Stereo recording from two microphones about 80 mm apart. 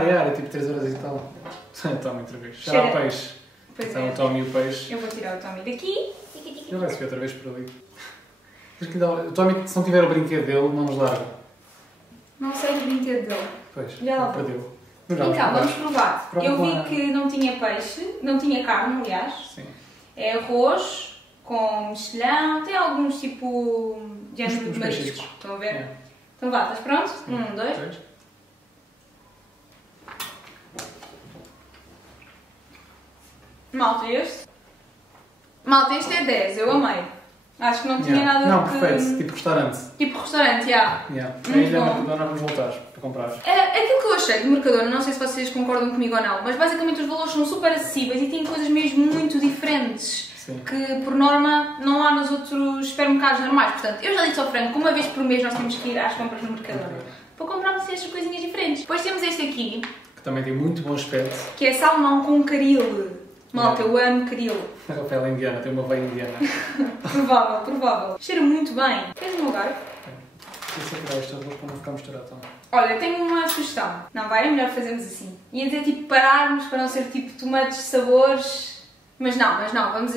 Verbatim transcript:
Era tipo três horas e tal. Tommy outra vez. Já dá o peixe. Pois é. O Tommy e o peixe. Eu vou tirar o Tommy daqui. Ele vai se ver outra vez por ali. O Tommy, se não tiver o brinquedo dele, não nos larga. Não sei o brinquedo dele. Pois, já lá perdeu. Então, vamos provar. Prova eu vi que não tinha peixe, não tinha carne, aliás. Sim. É arroz com mexilhão, tem alguns tipo de género de mariscos. Estão a ver? É. Então vá, estás pronto? Sim. Um, dois. Três. Malta, este? Malta, este é dez, eu amei. Acho que não tinha yeah. nada não, que... Não, perfeito, tipo restaurante. Tipo restaurante, já. Yeah. Yeah. Aí na Mercadona vamos voltar para comprar. É, aquilo que eu achei de Mercadona, não sei se vocês concordam comigo ou não, mas basicamente os valores são super acessíveis e têm coisas mesmo muito diferentes. Sim. Que por norma não há nos outros supermercados normais. Portanto, eu já disse ao Franco que uma vez por mês nós temos que ir às compras no Mercadona. Okay. Para comprarmos estas coisinhas diferentes. Depois temos este aqui. Que também tem muito bom aspecto. Que é salmão com caril. Malta, eu amo caril. A Rafaela é indiana, tem uma veia indiana. Provável, provável. Cheira muito bem. Queres um lugar? Deixa eu tirar este arroz para não ficar misturado também. Olha, tenho uma sugestão. Não vai, é melhor fazermos assim. Ia dizer tipo pararmos para não ser tipo tomates, sabores. Mas não, mas não, vamos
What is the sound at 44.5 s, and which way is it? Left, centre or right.
A woman's voice, centre.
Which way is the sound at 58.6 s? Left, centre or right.
Centre.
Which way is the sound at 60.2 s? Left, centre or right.
Centre.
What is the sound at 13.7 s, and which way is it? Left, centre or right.
Speech, centre.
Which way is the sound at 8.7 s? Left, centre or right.
Centre.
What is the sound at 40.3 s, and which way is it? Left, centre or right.
A woman's voice, centre.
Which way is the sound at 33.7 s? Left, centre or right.
Centre.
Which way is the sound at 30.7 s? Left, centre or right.
Centre.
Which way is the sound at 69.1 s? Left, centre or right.
Left.